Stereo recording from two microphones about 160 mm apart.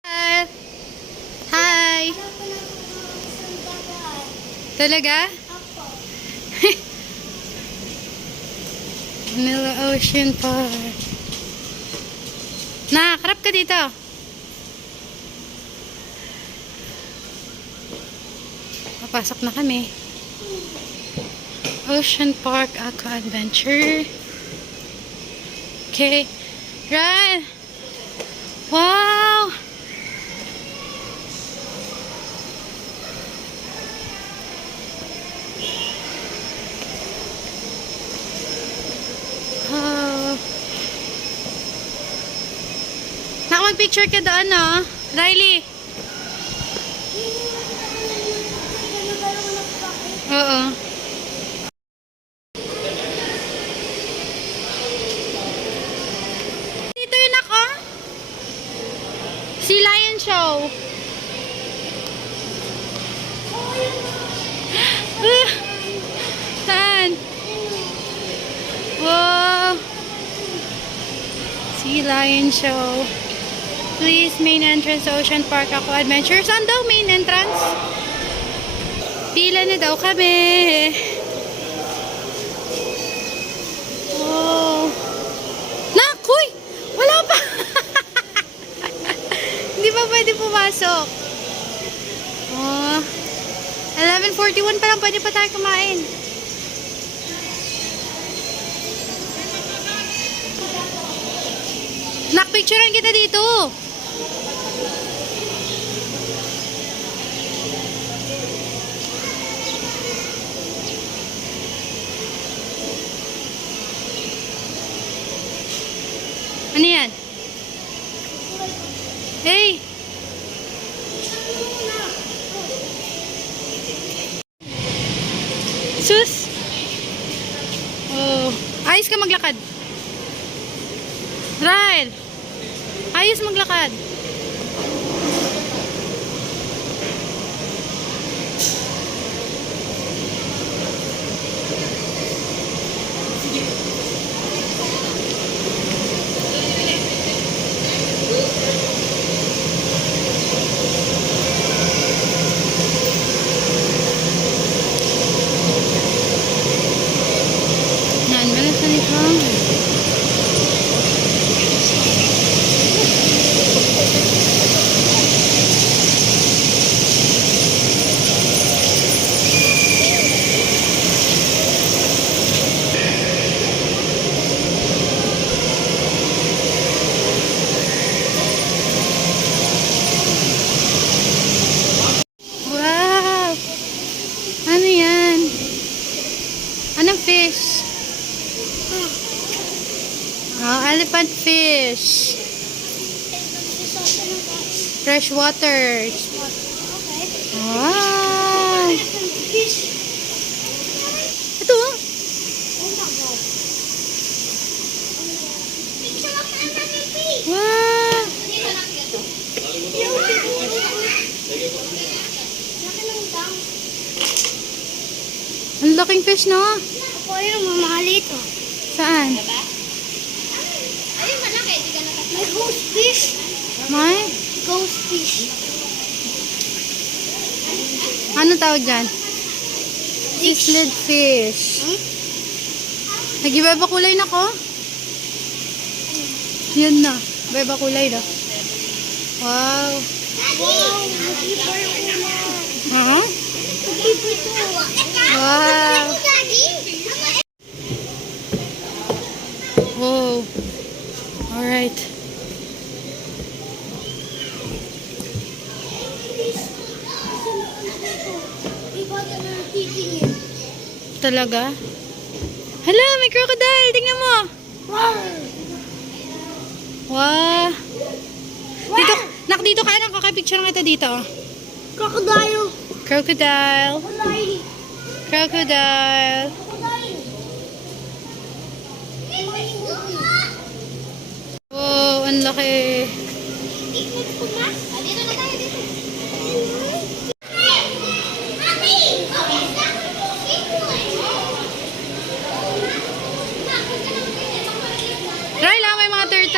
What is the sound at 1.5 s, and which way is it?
Child singing, 5° left (ahead or behind).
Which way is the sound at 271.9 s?
Centre (ahead or behind).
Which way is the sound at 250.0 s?
30° left (ahead or behind).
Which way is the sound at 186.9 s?
10° left (ahead or behind).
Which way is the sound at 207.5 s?
Centre (ahead or behind).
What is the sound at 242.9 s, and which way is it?
Speech, 45° left (ahead or behind).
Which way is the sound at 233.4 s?
15° left (ahead or behind).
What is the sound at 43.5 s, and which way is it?
Speech, 10° left (ahead or behind).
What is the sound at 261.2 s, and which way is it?
Speech, 10° left (ahead or behind).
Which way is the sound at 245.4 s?
20° left (ahead or behind).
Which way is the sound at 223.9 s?
10° left (ahead or behind).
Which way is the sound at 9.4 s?
15° left (ahead or behind).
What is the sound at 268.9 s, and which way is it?
Speech, 15° left (ahead or behind).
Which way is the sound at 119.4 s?
10° left (ahead or behind).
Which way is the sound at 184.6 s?
5° left (ahead or behind).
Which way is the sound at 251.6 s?
20° left (ahead or behind).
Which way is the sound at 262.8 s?
5° left (ahead or behind).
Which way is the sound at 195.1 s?
15° left (ahead or behind).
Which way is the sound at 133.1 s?
10° left (ahead or behind).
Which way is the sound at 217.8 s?
Centre (ahead or behind).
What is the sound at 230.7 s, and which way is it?
Speech, 20° left (ahead or behind).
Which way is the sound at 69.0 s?
10° left (ahead or behind).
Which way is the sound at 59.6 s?
20° left (ahead or behind).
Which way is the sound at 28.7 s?
15° left (ahead or behind).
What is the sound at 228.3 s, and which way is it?
Speech, 10° left (ahead or behind).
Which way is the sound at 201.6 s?
Centre (ahead or behind).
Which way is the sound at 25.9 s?
30° left (ahead or behind).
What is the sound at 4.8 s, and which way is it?
Speech, 5° left (ahead or behind).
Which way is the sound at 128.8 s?
20° left (ahead or behind).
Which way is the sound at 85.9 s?
30° left (ahead or behind).